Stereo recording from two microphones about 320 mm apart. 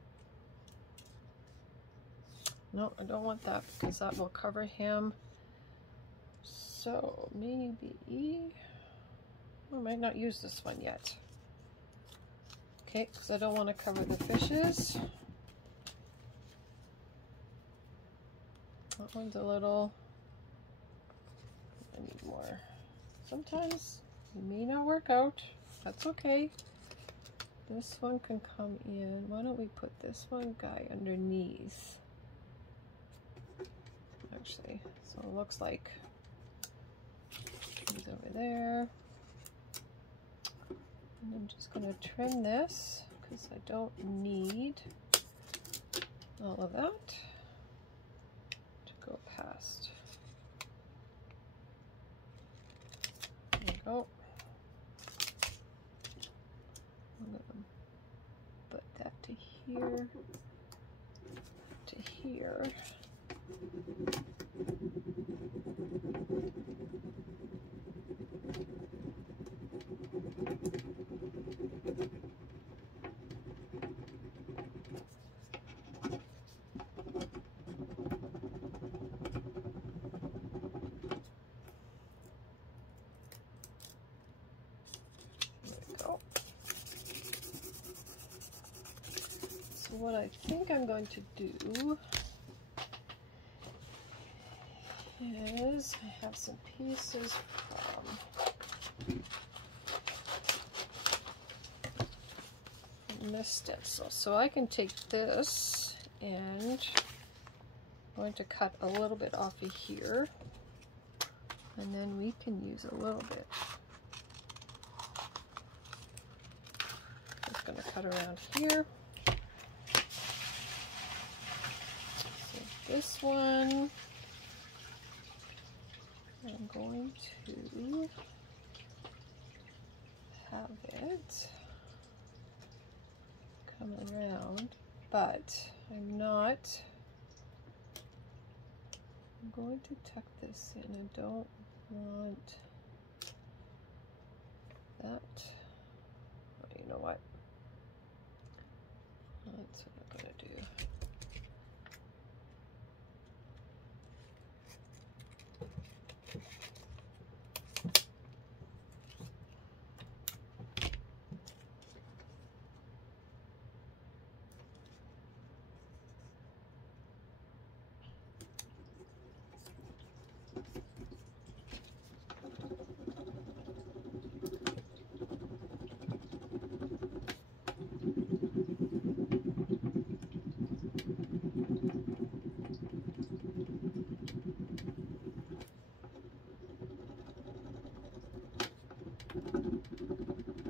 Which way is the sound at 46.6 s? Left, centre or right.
Centre.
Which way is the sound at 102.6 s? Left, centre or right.
Centre.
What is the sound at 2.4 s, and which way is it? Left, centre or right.
Speech, centre.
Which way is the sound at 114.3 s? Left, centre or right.
Centre.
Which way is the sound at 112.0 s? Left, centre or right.
Centre.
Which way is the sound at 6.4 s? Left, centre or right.
Centre.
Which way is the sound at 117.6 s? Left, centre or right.
Centre.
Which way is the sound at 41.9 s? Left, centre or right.
Centre.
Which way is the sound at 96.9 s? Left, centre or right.
Centre.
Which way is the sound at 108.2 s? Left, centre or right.
Centre.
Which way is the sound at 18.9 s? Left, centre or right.
Centre.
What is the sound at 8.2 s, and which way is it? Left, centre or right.
Speech, centre.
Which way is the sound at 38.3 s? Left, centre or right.
Centre.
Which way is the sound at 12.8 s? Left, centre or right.
Centre.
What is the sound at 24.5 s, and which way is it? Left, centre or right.
Speech, centre.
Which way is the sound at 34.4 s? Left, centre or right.
Centre.